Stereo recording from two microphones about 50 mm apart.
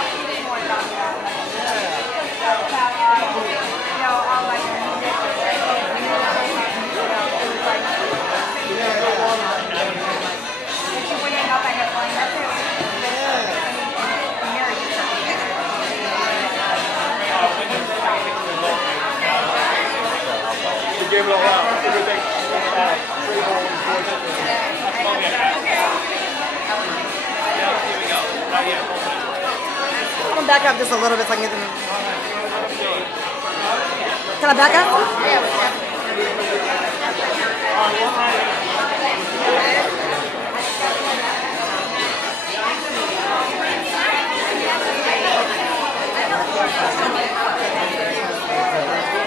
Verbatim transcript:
Give it all out. Everything. Uh, three more ones, four seconds. Here we go. Not yet. I'm gonna back up just a little bit so I can get them. Can I back up? Yeah.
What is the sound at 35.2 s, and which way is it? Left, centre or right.
Speech, left.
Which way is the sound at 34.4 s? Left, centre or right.
Left.